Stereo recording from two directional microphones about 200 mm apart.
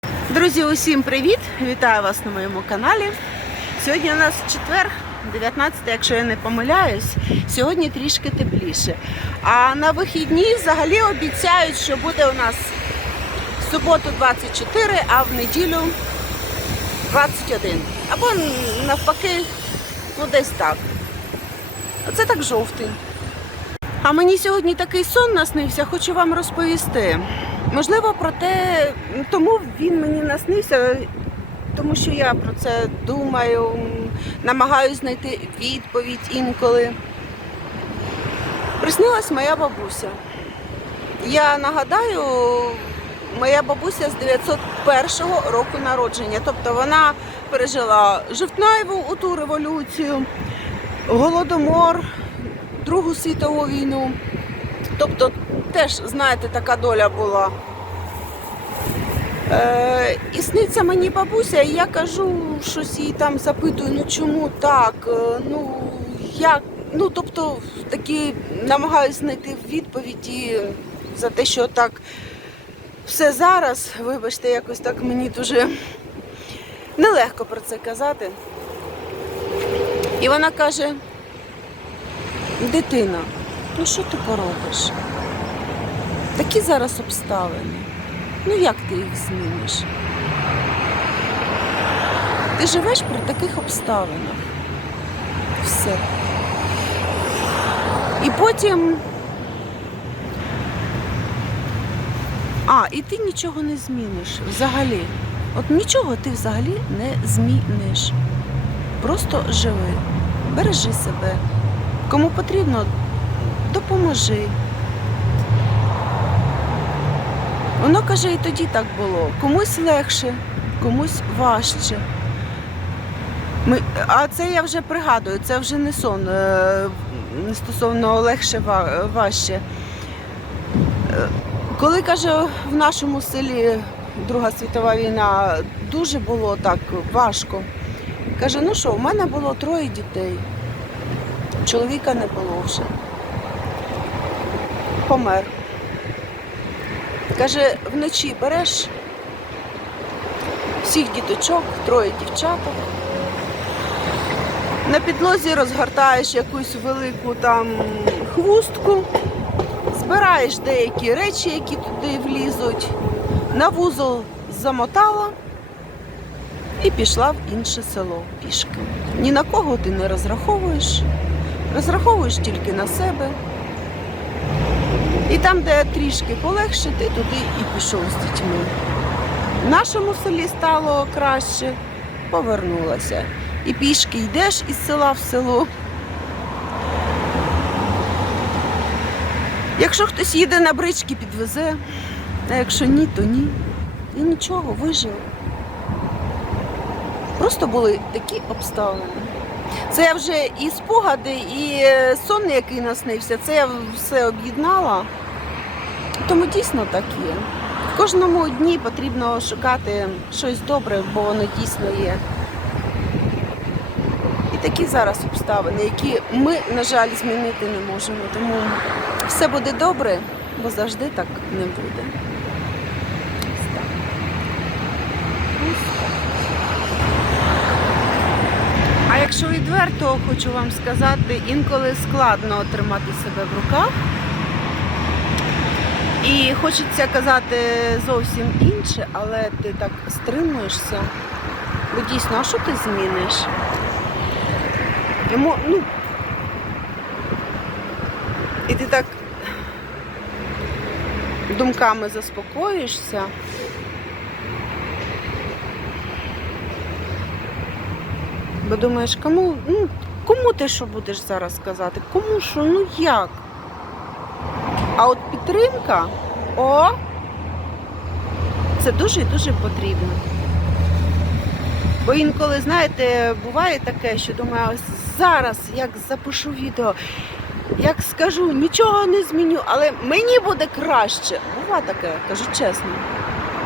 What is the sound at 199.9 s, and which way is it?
Speech, centre (ahead or behind).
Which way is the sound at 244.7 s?
45° left (ahead or behind).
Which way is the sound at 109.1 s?
Centre (ahead or behind).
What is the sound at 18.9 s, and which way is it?
Speech, centre (ahead or behind).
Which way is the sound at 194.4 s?
Centre (ahead or behind).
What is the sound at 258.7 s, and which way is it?
Speech, 5° right (ahead or behind).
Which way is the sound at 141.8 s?
Centre (ahead or behind).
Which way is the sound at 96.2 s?
50° right (ahead or behind).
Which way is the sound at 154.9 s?
5° right (ahead or behind).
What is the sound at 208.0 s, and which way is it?
Speech, centre (ahead or behind).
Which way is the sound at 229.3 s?
5° right (ahead or behind).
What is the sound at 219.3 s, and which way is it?
Speech, centre (ahead or behind).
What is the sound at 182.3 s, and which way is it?
Speech, 15° left (ahead or behind).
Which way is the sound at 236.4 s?
5° right (ahead or behind).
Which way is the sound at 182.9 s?
5° right (ahead or behind).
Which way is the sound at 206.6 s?
Centre (ahead or behind).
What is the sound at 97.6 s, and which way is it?
Vehicle, 20° right (ahead or behind).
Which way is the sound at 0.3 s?
5° right (ahead or behind).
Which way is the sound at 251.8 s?
5° right (ahead or behind).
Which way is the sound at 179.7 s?
5° right (ahead or behind).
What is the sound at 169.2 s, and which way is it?
Speech, centre (ahead or behind).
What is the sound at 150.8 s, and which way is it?
Speech, centre (ahead or behind).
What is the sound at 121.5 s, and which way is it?
Speech, centre (ahead or behind).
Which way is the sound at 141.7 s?
5° right (ahead or behind).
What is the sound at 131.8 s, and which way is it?
Speech, centre (ahead or behind).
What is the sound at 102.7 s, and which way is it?
Speech, centre (ahead or behind).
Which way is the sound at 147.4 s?
Centre (ahead or behind).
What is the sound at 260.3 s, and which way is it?
Speech, 5° right (ahead or behind).